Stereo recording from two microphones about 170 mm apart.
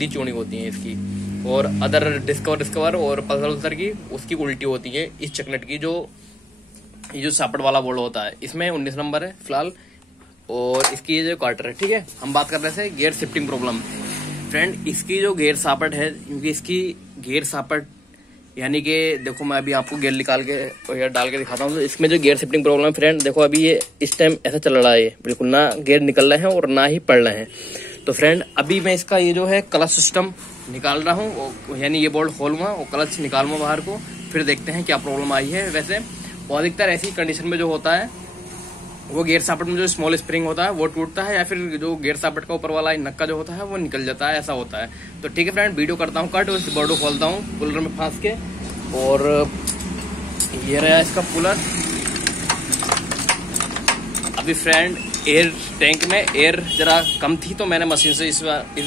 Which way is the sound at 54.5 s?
5° right (ahead or behind).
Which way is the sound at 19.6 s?
15° right (ahead or behind).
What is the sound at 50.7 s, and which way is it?
Speech, 25° right (ahead or behind).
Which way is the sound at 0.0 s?
Centre (ahead or behind).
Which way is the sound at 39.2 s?
10° right (ahead or behind).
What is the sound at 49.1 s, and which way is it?
Speech, 10° left (ahead or behind).